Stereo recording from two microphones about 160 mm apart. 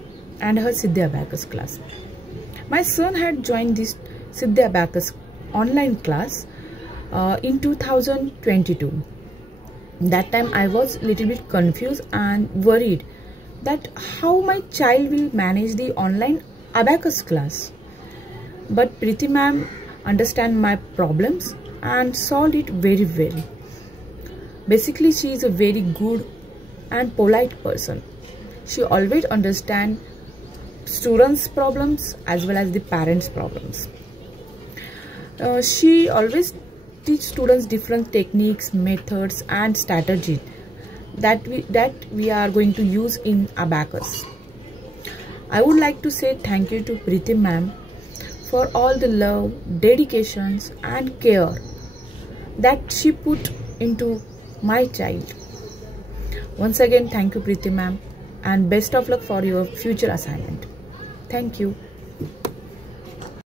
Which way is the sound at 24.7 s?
15° left (ahead or behind).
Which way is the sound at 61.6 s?
15° left (ahead or behind).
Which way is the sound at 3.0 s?
15° left (ahead or behind).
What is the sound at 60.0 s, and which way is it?
A woman's voice, 15° left (ahead or behind).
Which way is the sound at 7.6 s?
15° left (ahead or behind).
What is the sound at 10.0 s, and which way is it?
A woman's voice, 15° left (ahead or behind).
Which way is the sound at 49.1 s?
15° left (ahead or behind).